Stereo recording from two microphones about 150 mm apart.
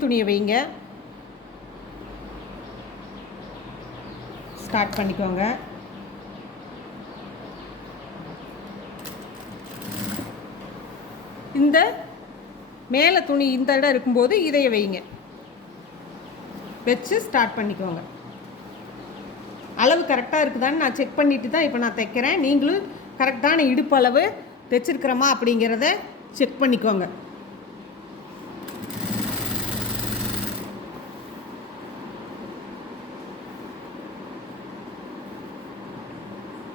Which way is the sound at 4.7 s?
50° left (ahead or behind).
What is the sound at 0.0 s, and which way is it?
A woman's voice, 75° left (ahead or behind).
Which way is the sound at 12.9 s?
90° left.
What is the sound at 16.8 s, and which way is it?
A woman's voice, 65° left (ahead or behind).